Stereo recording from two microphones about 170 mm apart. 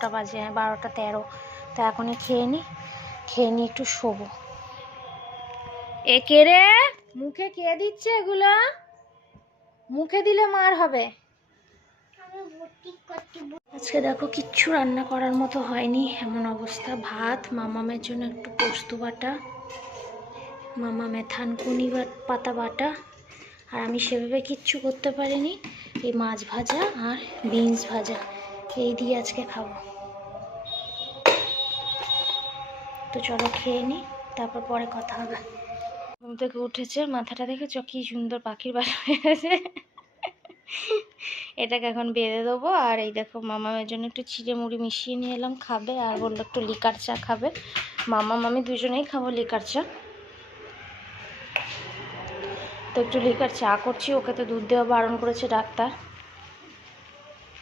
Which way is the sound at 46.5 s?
10° left (ahead or behind).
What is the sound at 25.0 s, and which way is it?
Speech, 25° right (ahead or behind).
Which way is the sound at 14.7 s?
Centre (ahead or behind).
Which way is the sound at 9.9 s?
30° left (ahead or behind).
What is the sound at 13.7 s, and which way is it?
A woman's voice, 10° right (ahead or behind).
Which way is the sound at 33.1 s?
10° right (ahead or behind).